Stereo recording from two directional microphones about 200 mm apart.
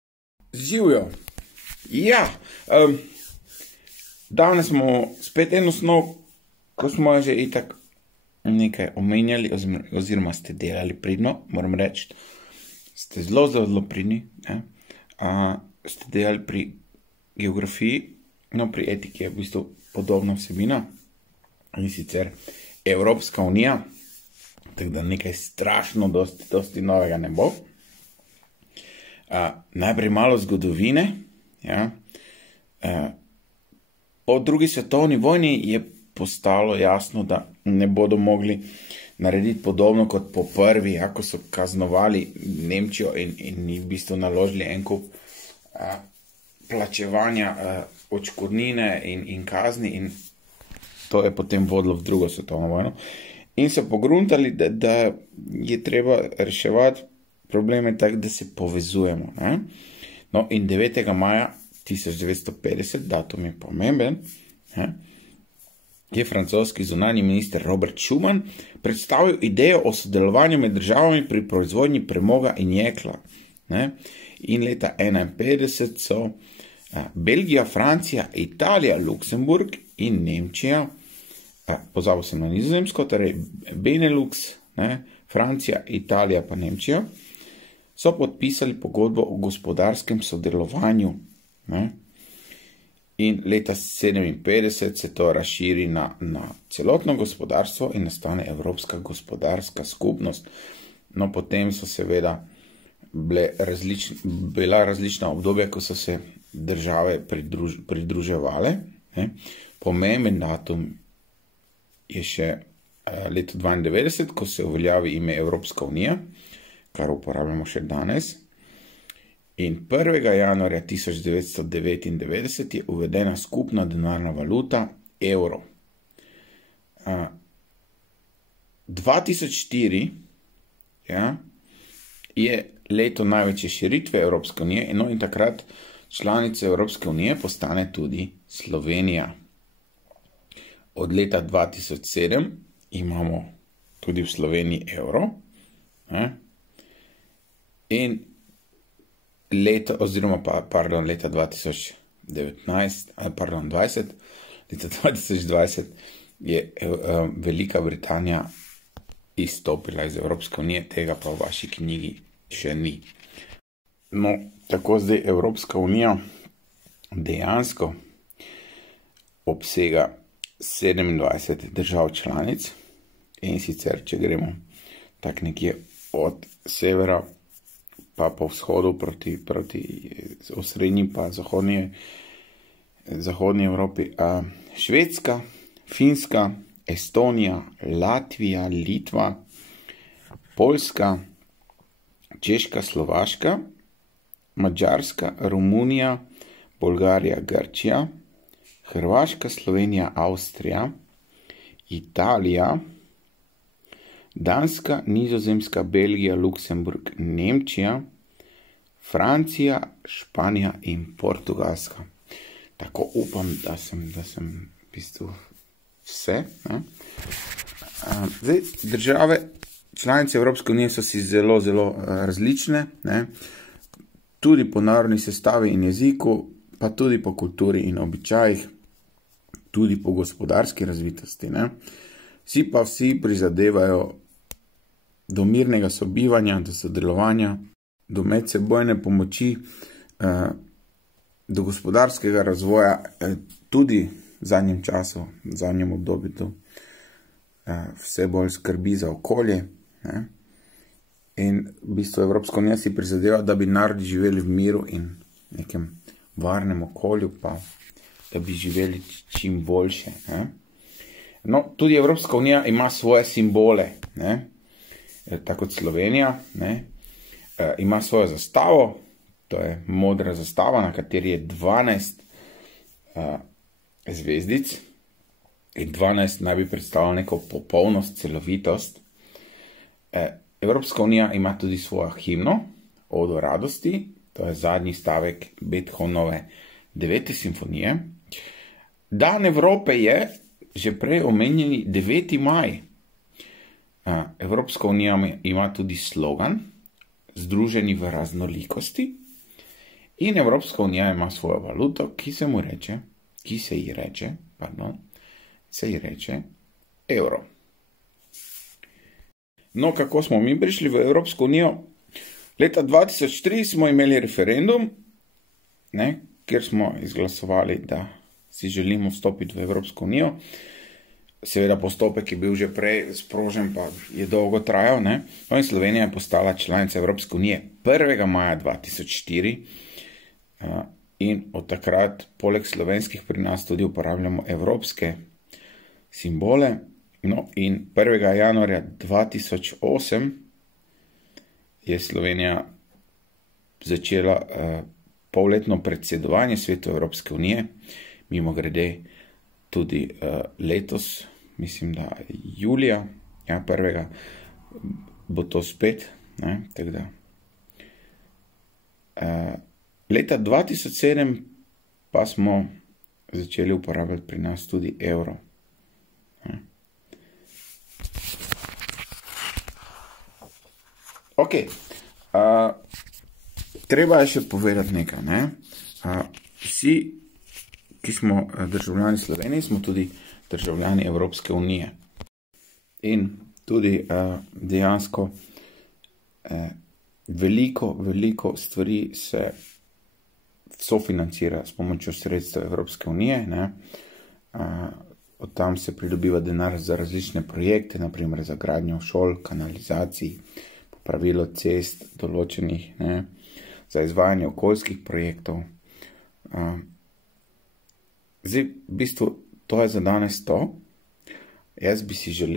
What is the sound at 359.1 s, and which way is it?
Speech, 35° left (ahead or behind).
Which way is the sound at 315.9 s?
35° left (ahead or behind).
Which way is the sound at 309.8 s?
35° left (ahead or behind).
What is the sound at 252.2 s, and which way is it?
Speech, 15° left (ahead or behind).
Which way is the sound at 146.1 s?
30° left (ahead or behind).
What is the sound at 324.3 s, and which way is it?
Speech, 35° left (ahead or behind).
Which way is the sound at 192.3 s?
20° left (ahead or behind).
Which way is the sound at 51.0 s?
25° left (ahead or behind).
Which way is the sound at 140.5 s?
30° left (ahead or behind).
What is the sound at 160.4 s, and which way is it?
Speech, 35° left (ahead or behind).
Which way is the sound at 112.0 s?
30° left (ahead or behind).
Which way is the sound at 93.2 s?
30° left (ahead or behind).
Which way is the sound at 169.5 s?
25° left (ahead or behind).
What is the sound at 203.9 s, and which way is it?
Speech, 25° left (ahead or behind).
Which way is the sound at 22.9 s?
35° left (ahead or behind).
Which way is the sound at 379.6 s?
45° left (ahead or behind).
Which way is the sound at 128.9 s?
30° left (ahead or behind).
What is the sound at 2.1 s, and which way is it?
Speech, 35° left (ahead or behind).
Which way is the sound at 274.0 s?
35° left (ahead or behind).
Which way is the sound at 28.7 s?
30° left (ahead or behind).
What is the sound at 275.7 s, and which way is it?
Speech, 30° left (ahead or behind).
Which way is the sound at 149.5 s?
30° left (ahead or behind).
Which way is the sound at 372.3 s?
25° left (ahead or behind).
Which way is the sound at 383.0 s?
25° left (ahead or behind).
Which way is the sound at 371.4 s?
30° left (ahead or behind).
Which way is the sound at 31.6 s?
35° left (ahead or behind).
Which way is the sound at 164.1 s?
20° left (ahead or behind).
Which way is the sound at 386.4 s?
25° left (ahead or behind).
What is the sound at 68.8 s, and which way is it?
Speech, 35° left (ahead or behind).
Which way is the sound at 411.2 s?
30° left (ahead or behind).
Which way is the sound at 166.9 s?
20° left (ahead or behind).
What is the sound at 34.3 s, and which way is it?
Speech, 35° left (ahead or behind).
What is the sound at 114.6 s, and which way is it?
Speech, 30° left (ahead or behind).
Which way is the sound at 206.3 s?
25° left (ahead or behind).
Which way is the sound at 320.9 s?
30° left (ahead or behind).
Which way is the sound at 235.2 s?
20° left (ahead or behind).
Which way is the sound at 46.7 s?
45° left (ahead or behind).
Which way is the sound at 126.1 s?
35° left (ahead or behind).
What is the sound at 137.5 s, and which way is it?
Speech, 25° left (ahead or behind).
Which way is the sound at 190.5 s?
25° left (ahead or behind).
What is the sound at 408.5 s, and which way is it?
Speech, 25° left (ahead or behind).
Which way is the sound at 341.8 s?
35° left (ahead or behind).